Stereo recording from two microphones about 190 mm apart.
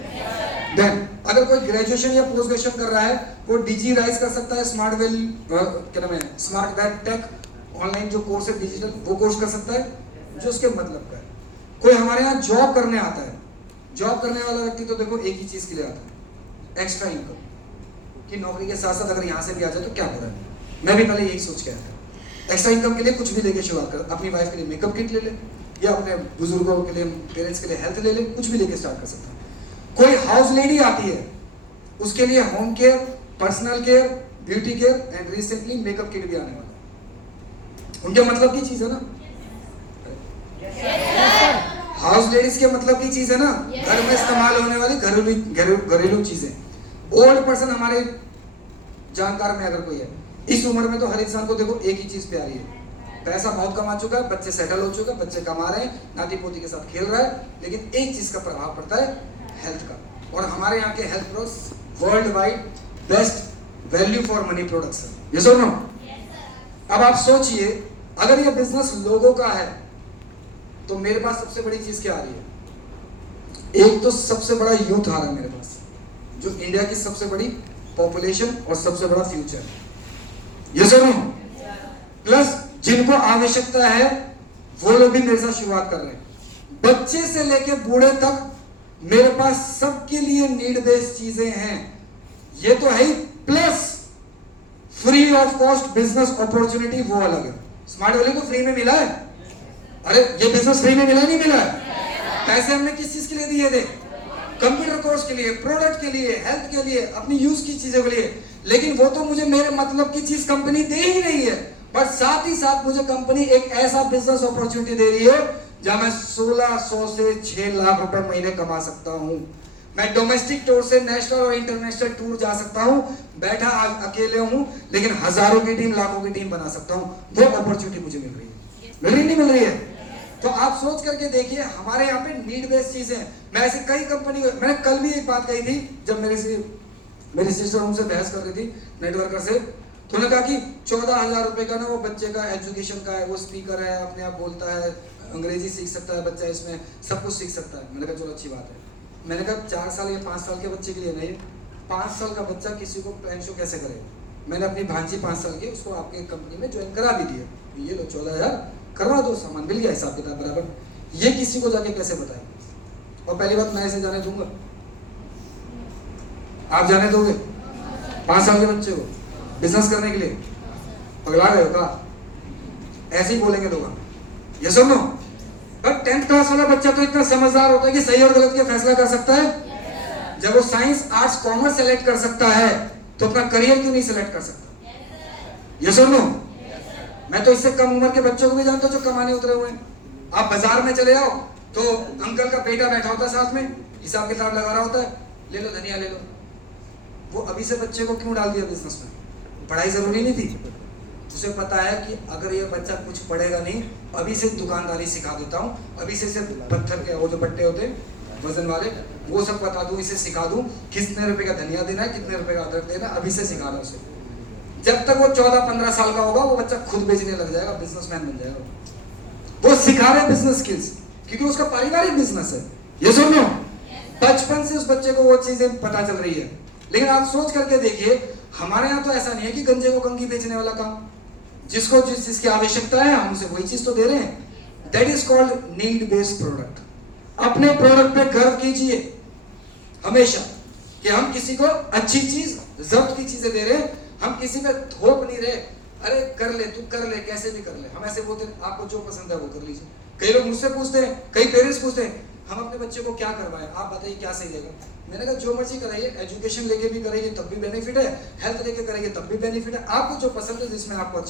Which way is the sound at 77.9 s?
45° left (ahead or behind).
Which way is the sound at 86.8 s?
45° left (ahead or behind).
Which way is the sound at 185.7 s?
50° left (ahead or behind).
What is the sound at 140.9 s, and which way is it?
A man's voice, 50° left (ahead or behind).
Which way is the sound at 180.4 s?
50° left (ahead or behind).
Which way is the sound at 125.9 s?
50° left (ahead or behind).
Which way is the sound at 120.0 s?
50° left (ahead or behind).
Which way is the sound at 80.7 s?
45° left (ahead or behind).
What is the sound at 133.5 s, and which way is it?
A man's voice, 50° left (ahead or behind).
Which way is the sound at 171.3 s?
50° left (ahead or behind).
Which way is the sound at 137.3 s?
50° left (ahead or behind).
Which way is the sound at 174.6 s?
50° left (ahead or behind).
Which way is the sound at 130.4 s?
50° left (ahead or behind).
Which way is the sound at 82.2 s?
45° left (ahead or behind).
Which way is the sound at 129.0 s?
50° left (ahead or behind).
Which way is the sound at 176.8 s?
50° left (ahead or behind).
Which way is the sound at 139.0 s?
50° left (ahead or behind).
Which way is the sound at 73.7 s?
45° left (ahead or behind).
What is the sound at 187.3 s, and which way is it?
A man's voice, 50° left (ahead or behind).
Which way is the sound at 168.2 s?
50° left (ahead or behind).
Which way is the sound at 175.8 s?
50° left (ahead or behind).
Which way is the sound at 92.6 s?
45° left (ahead or behind).